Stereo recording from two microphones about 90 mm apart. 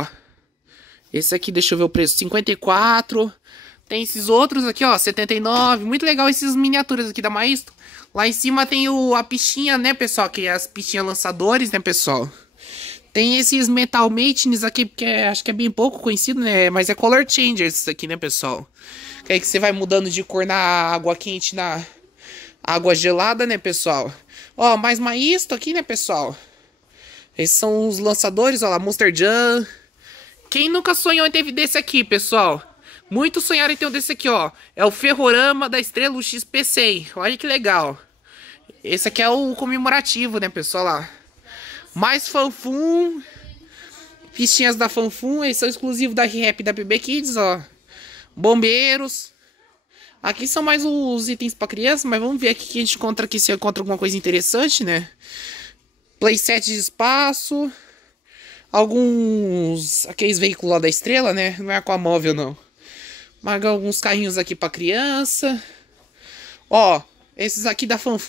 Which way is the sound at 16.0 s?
60° right (ahead or behind).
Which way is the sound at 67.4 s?
60° right (ahead or behind).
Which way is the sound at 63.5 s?
90° right.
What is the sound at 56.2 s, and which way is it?
Speech, 40° right (ahead or behind).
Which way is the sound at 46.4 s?
90° right.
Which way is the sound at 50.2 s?
90° right.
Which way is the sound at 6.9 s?
50° right (ahead or behind).